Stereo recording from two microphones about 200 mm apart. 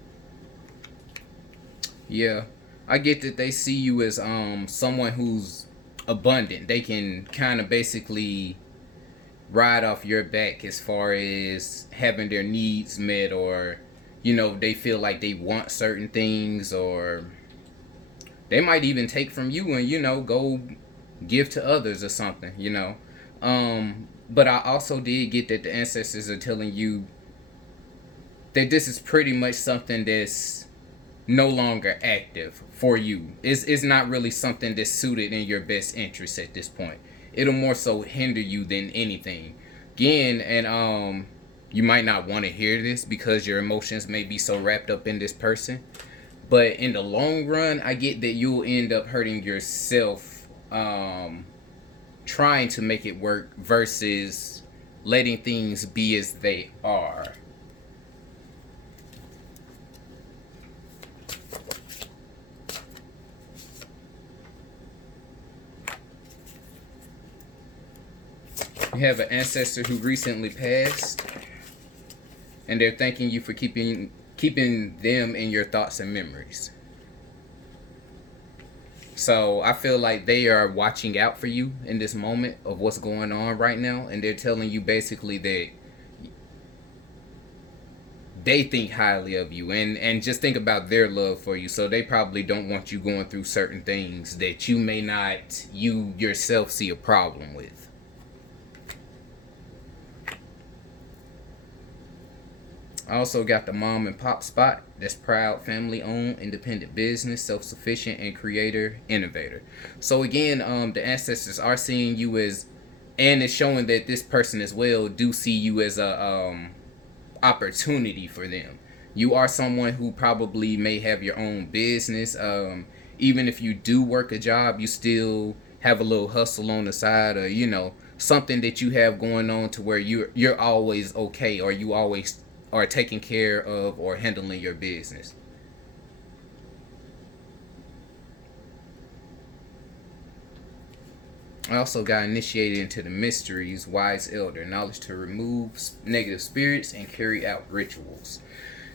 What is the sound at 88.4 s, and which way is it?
Speech, 55° left (ahead or behind).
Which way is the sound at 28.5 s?
50° left (ahead or behind).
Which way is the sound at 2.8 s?
50° left (ahead or behind).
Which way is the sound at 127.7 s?
50° left (ahead or behind).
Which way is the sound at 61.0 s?
25° left (ahead or behind).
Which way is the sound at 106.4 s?
50° left (ahead or behind).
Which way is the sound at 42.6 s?
55° left (ahead or behind).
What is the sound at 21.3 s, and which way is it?
Speech, 50° left (ahead or behind).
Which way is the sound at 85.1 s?
50° left (ahead or behind).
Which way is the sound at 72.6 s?
50° left (ahead or behind).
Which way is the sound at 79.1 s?
55° left (ahead or behind).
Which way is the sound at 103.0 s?
50° left (ahead or behind).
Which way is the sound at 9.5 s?
55° left (ahead or behind).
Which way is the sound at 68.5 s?
40° left (ahead or behind).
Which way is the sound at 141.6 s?
50° left (ahead or behind).